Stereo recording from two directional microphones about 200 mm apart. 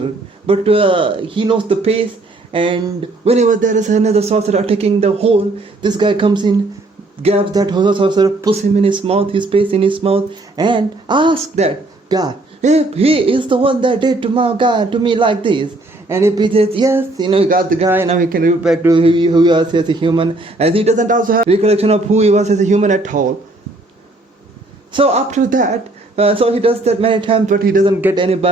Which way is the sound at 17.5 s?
45° right (ahead or behind).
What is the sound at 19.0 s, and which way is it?
A man's voice, 25° right (ahead or behind).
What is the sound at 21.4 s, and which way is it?
A man's voice, 30° right (ahead or behind).